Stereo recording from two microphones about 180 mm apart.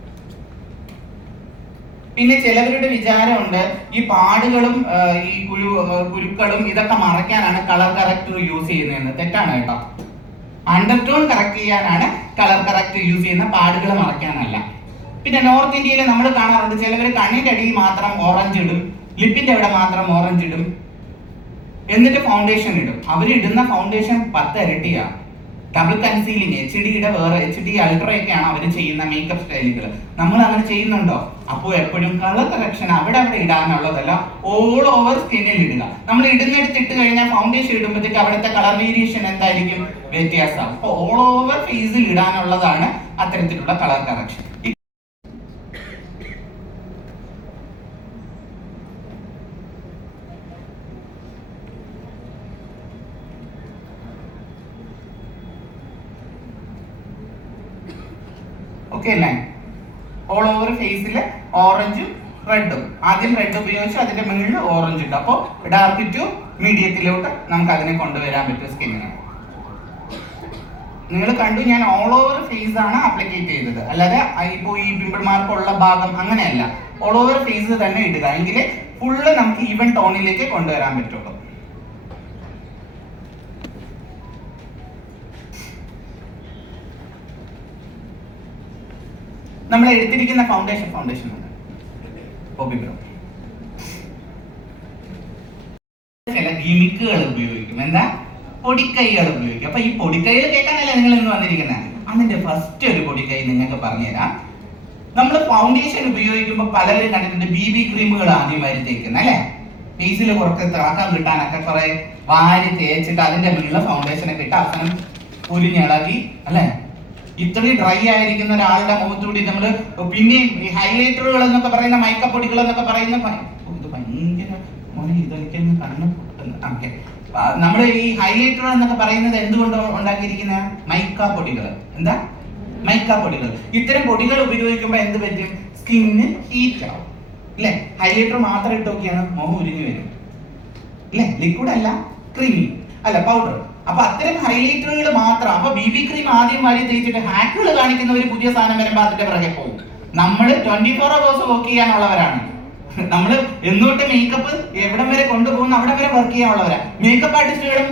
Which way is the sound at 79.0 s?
20° right (ahead or behind).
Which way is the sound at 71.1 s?
15° right (ahead or behind).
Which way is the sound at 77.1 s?
15° right (ahead or behind).